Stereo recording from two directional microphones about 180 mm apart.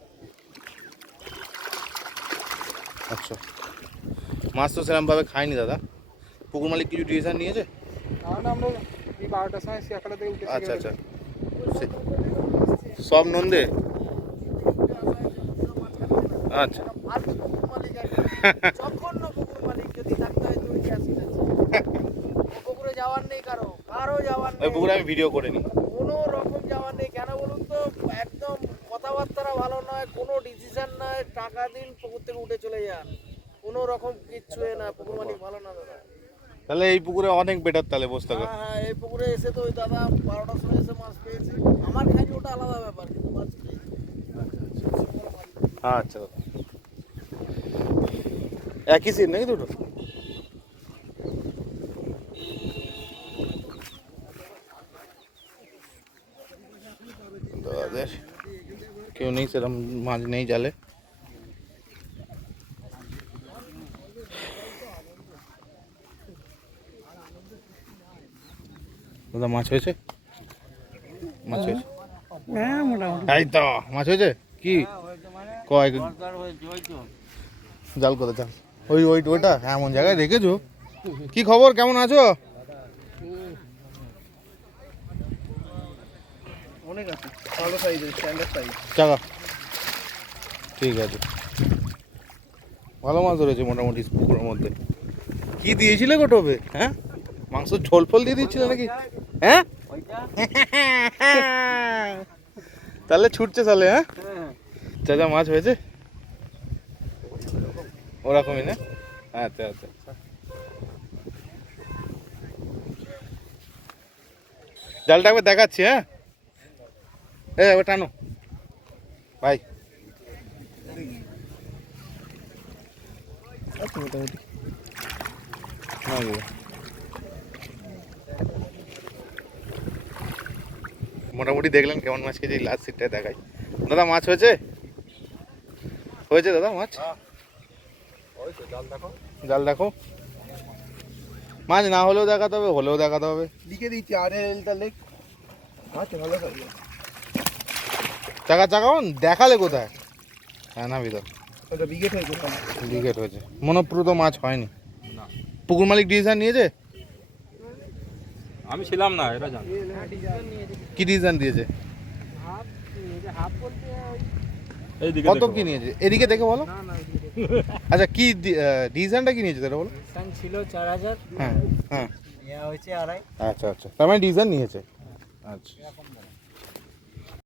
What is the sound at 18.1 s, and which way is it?
Speech, 5° left (ahead or behind).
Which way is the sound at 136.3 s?
5° left (ahead or behind).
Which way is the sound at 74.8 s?
5° right (ahead or behind).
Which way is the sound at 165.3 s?
10° right (ahead or behind).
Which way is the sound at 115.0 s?
10° left (ahead or behind).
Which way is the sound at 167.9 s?
5° right (ahead or behind).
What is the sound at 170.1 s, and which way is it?
Speech, 30° left (ahead or behind).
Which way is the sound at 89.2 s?
15° left (ahead or behind).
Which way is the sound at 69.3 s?
10° left (ahead or behind).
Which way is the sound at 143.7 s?
60° left (ahead or behind).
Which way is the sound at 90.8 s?
5° right (ahead or behind).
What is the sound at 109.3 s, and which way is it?
Speech, 10° right (ahead or behind).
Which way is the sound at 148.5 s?
5° right (ahead or behind).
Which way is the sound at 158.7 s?
15° left (ahead or behind).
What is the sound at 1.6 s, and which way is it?
Trickle, 20° left (ahead or behind).